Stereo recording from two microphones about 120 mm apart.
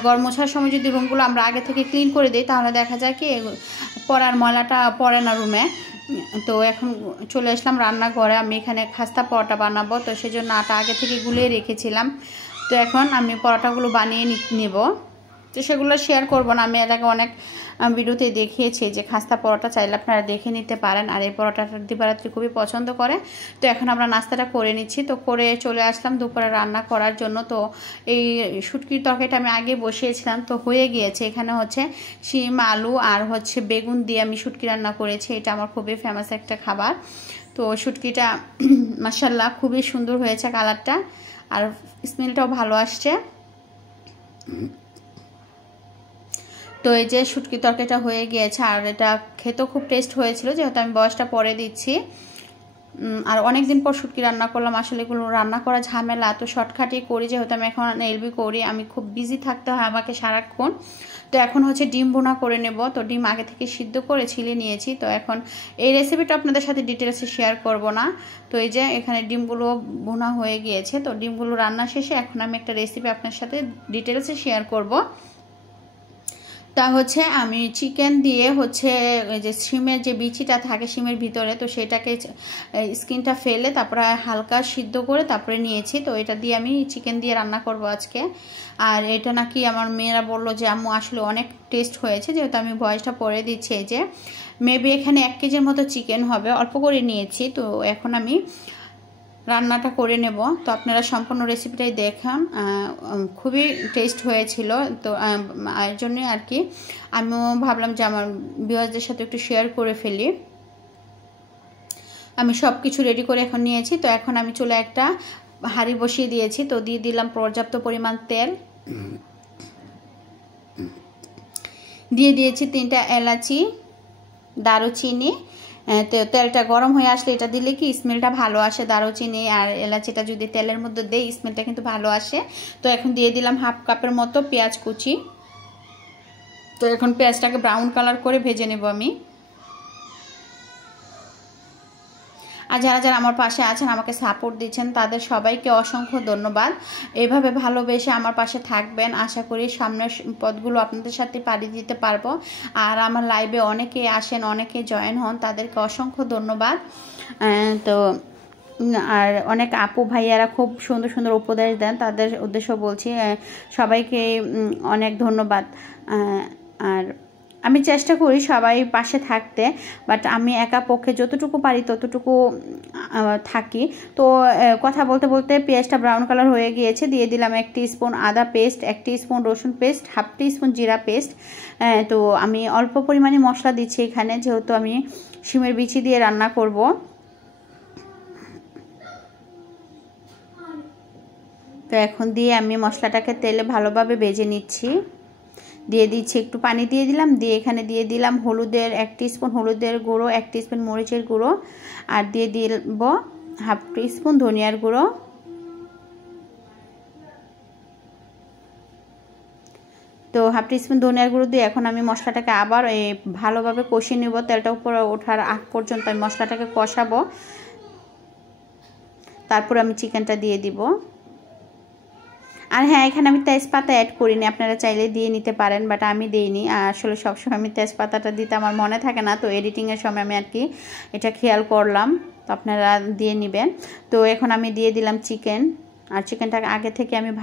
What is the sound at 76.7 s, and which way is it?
A woman's voice, 30° left (ahead or behind).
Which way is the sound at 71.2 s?
30° left (ahead or behind).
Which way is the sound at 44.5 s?
35° left (ahead or behind).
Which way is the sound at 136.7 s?
55° left (ahead or behind).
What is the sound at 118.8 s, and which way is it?
Music, 30° left (ahead or behind).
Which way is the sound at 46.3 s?
25° left (ahead or behind).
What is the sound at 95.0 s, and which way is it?
A woman's voice, 30° left (ahead or behind).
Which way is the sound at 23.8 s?
20° left (ahead or behind).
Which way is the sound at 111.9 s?
30° left (ahead or behind).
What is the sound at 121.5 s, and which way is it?
Speech, 35° left (ahead or behind).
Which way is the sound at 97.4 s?
30° left (ahead or behind).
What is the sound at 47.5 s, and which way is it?
A woman's voice, 25° left (ahead or behind).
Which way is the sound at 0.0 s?
25° left (ahead or behind).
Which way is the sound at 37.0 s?
15° left (ahead or behind).